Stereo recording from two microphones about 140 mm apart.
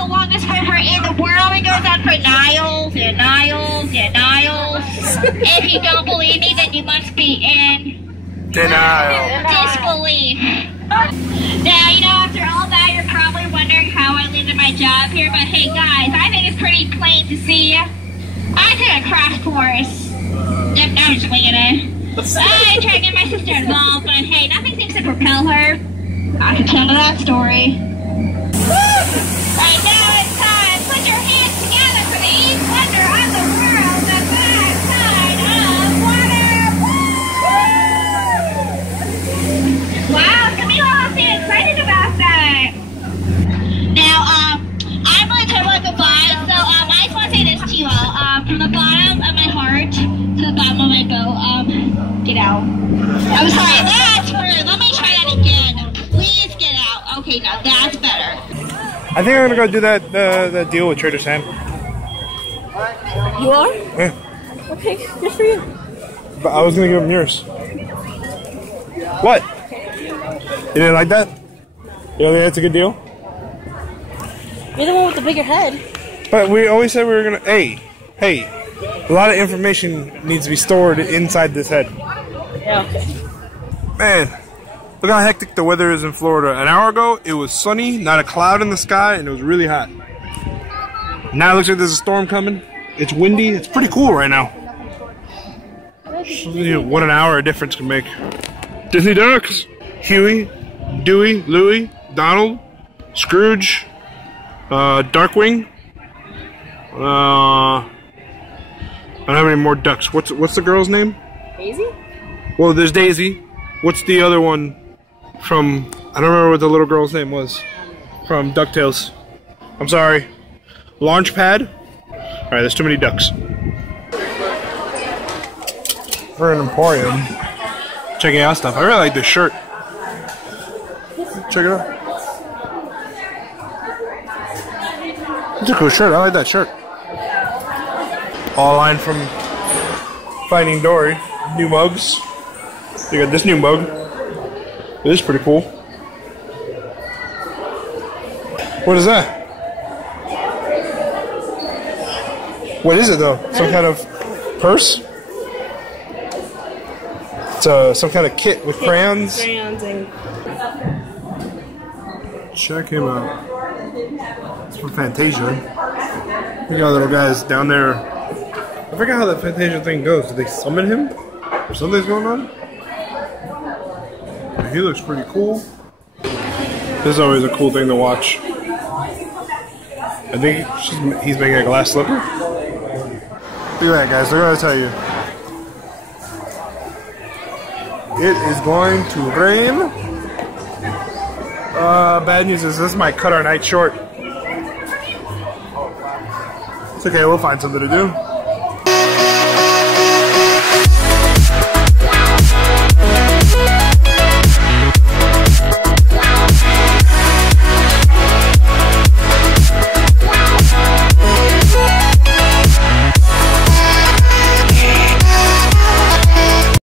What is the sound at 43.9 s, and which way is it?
Female singing, 50° right (ahead or behind).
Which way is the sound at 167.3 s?
15° right (ahead or behind).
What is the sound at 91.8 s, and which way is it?
Speech, 30° right (ahead or behind).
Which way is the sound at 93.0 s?
50° right (ahead or behind).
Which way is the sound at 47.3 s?
65° right (ahead or behind).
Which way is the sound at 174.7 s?
10° right (ahead or behind).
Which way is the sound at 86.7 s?
10° right (ahead or behind).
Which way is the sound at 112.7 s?
15° right (ahead or behind).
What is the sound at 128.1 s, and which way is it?
Speech, 5° right (ahead or behind).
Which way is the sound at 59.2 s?
10° left (ahead or behind).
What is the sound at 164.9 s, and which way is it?
Speech, 25° right (ahead or behind).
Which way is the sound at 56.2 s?
35° right (ahead or behind).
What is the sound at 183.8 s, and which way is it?
Speech, 25° right (ahead or behind).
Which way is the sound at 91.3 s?
10° right (ahead or behind).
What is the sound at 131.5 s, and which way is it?
Speech, 25° right (ahead or behind).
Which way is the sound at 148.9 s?
30° right (ahead or behind).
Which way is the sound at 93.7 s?
25° right (ahead or behind).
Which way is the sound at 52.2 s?
40° right (ahead or behind).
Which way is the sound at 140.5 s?
15° right (ahead or behind).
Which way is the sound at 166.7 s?
35° right (ahead or behind).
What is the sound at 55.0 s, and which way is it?
Music, 40° right (ahead or behind).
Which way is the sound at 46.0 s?
50° right (ahead or behind).